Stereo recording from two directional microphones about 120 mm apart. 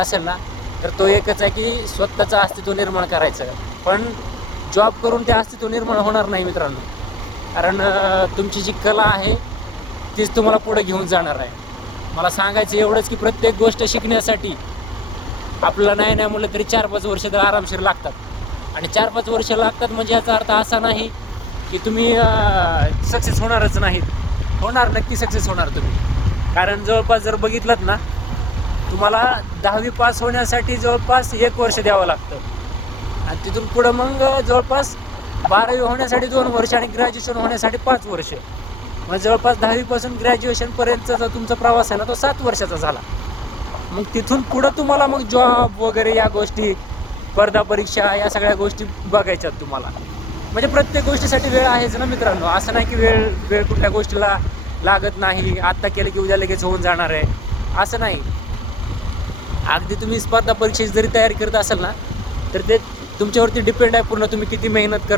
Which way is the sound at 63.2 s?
35° left (ahead or behind).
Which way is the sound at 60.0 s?
35° left (ahead or behind).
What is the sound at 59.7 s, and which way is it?
Speech, 15° left (ahead or behind).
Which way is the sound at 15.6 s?
40° left (ahead or behind).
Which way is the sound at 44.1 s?
25° left (ahead or behind).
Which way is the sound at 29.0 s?
20° left (ahead or behind).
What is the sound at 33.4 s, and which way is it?
Speech, 30° left (ahead or behind).